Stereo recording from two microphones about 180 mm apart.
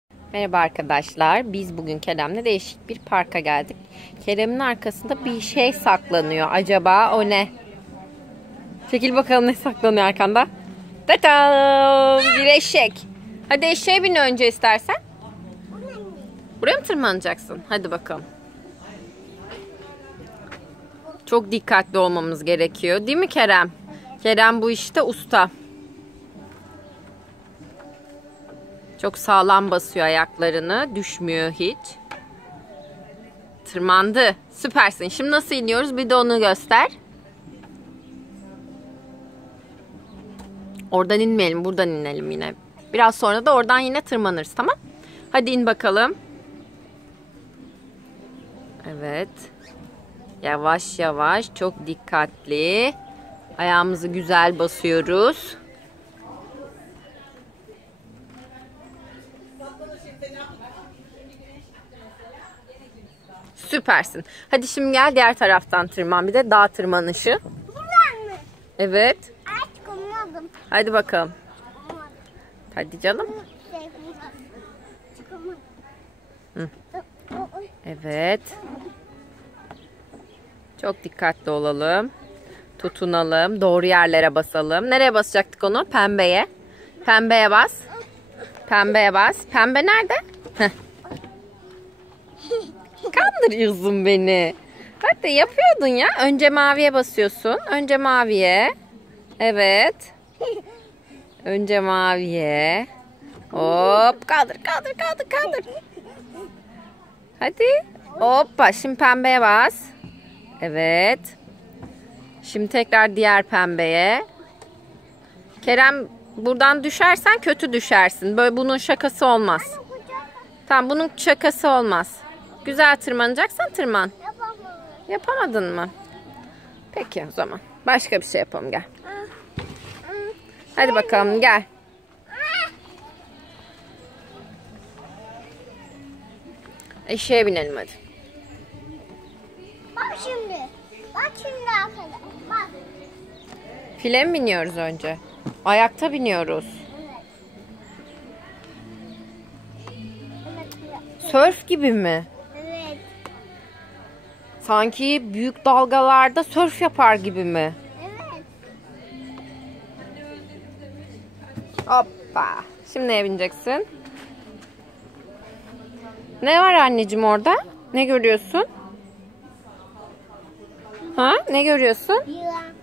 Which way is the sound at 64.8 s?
5° right (ahead or behind).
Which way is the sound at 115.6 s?
Centre (ahead or behind).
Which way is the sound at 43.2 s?
Centre (ahead or behind).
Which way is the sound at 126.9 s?
5° right (ahead or behind).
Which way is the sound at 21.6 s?
Centre (ahead or behind).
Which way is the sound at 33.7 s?
Centre (ahead or behind).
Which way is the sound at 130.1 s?
25° right (ahead or behind).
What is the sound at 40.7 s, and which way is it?
Speech, centre (ahead or behind).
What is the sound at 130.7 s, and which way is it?
A woman's voice, 10° right (ahead or behind).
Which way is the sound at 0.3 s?
5° right (ahead or behind).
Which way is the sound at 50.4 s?
Centre (ahead or behind).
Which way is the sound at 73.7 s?
5° left (ahead or behind).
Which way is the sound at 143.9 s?
5° right (ahead or behind).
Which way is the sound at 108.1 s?
Centre (ahead or behind).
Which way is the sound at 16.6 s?
5° right (ahead or behind).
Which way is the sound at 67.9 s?
5° left (ahead or behind).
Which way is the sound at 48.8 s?
Centre (ahead or behind).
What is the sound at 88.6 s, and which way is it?
A woman's voice, 5° right (ahead or behind).